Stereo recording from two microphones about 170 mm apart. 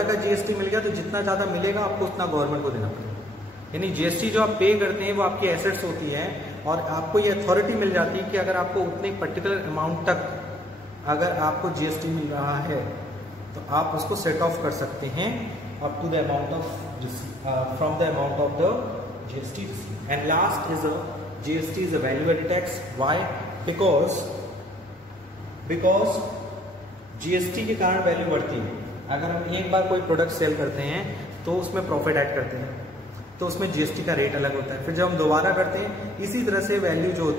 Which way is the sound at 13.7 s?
20° right (ahead or behind).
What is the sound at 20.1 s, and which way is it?
A man's voice, 50° right (ahead or behind).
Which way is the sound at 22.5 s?
30° right (ahead or behind).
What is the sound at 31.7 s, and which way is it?
A man's voice, 15° right (ahead or behind).